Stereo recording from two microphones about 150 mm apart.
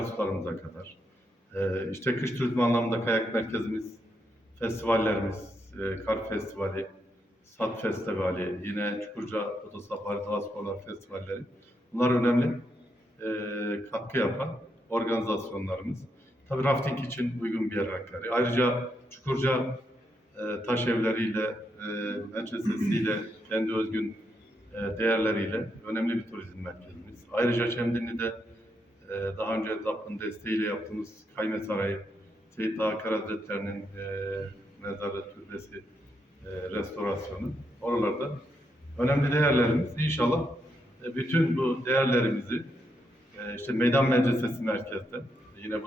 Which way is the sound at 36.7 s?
15° left (ahead or behind).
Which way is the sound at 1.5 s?
15° left (ahead or behind).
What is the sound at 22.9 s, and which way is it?
Speech, 15° left (ahead or behind).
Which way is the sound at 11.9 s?
15° left (ahead or behind).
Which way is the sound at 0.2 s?
15° left (ahead or behind).